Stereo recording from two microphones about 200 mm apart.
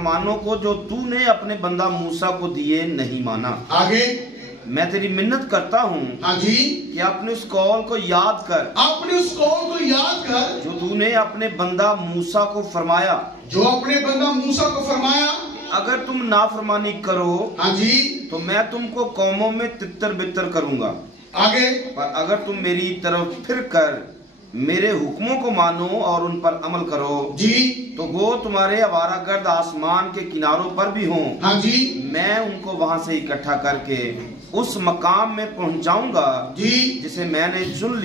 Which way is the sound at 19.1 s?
20° right (ahead or behind).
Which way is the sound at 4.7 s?
15° right (ahead or behind).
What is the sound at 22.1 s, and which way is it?
A man's voice, 15° right (ahead or behind).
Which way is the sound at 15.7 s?
20° right (ahead or behind).